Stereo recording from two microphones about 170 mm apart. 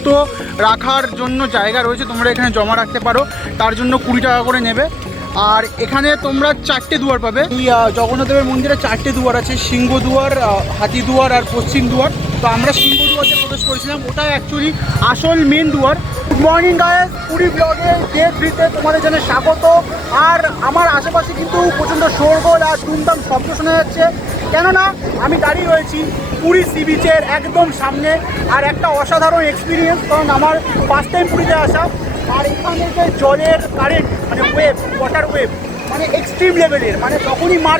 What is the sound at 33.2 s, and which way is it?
Speech, 5° right (ahead or behind).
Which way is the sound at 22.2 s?
20° right (ahead or behind).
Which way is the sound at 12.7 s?
45° right (ahead or behind).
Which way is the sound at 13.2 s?
65° right (ahead or behind).